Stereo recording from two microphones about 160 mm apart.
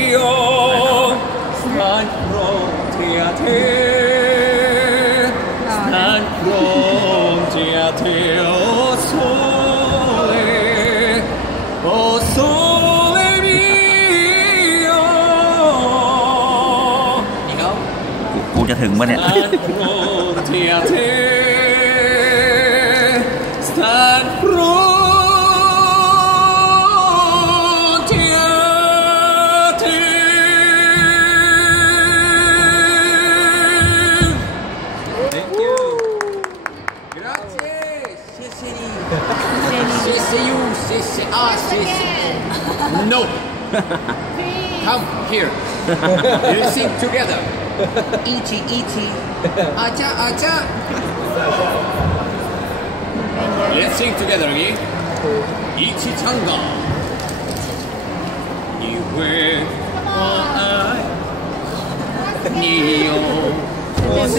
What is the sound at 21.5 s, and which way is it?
Music, 25° left (ahead or behind).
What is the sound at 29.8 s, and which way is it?
Music, 35° left (ahead or behind).